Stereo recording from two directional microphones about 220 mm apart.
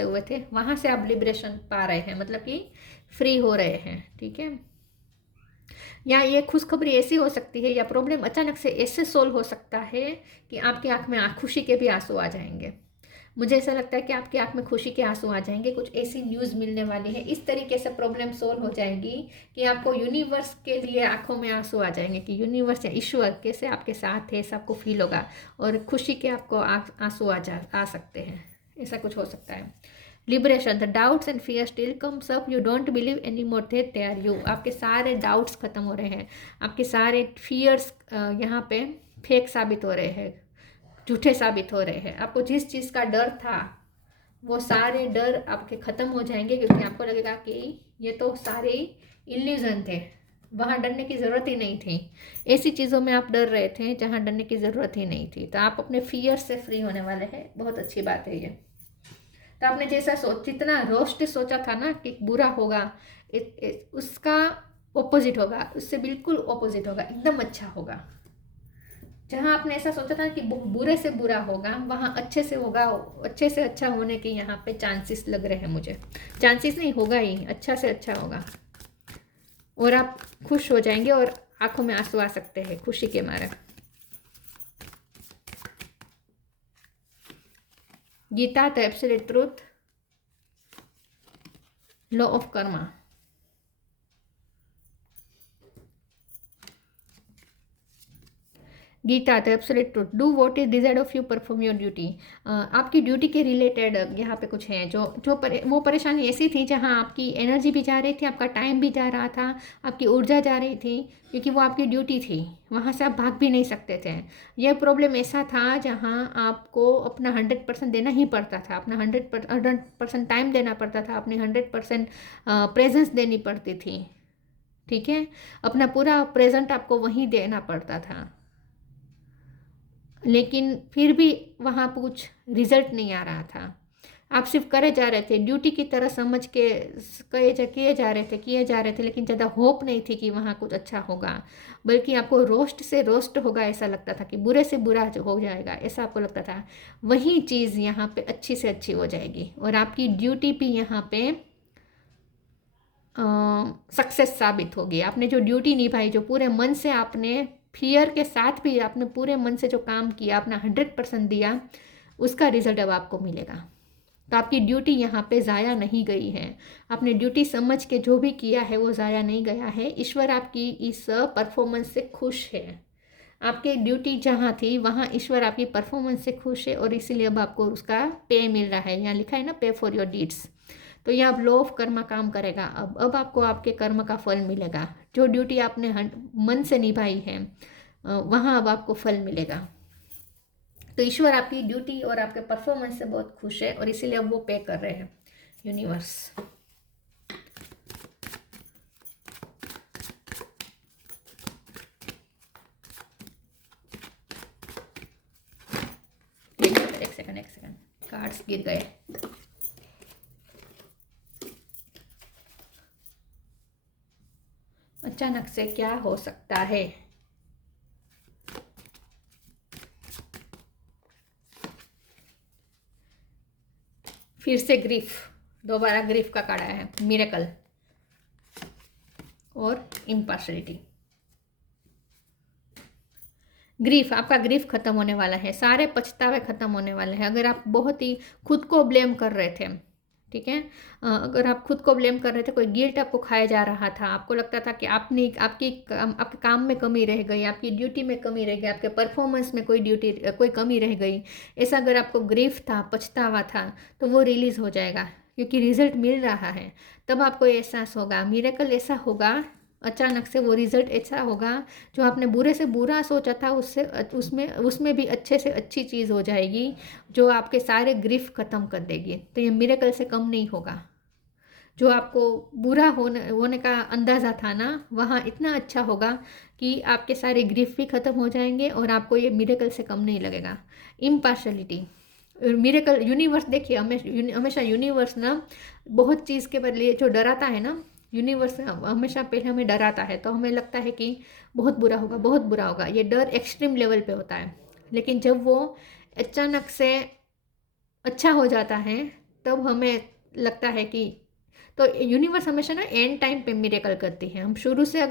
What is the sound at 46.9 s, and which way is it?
A woman's voice, 45° left (ahead or behind).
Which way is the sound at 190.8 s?
45° left (ahead or behind).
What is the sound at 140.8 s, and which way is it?
Speech, 50° left (ahead or behind).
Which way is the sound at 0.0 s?
45° left (ahead or behind).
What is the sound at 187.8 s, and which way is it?
A woman's voice, 50° left (ahead or behind).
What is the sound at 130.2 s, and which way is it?
A woman's voice, 50° left (ahead or behind).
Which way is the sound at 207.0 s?
45° left (ahead or behind).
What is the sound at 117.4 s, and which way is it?
A woman's voice, 50° left (ahead or behind).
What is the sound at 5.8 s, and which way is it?
A woman's voice, 45° left (ahead or behind).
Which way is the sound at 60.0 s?
50° left (ahead or behind).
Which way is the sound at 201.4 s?
Centre (ahead or behind).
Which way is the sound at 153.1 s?
45° left (ahead or behind).